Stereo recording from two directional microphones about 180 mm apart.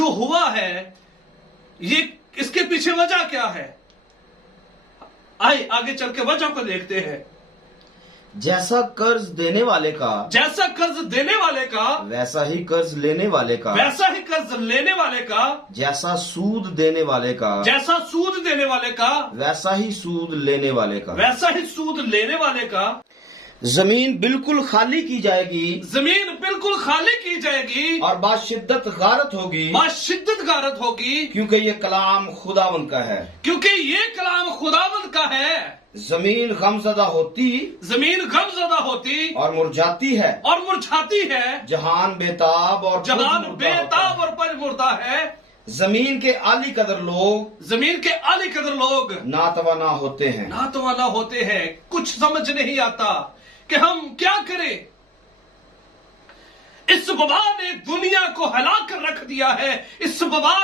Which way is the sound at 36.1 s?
35° right (ahead or behind).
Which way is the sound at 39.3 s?
35° right (ahead or behind).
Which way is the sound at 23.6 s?
20° right (ahead or behind).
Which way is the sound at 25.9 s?
Centre (ahead or behind).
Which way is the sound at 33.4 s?
Centre (ahead or behind).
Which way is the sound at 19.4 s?
20° right (ahead or behind).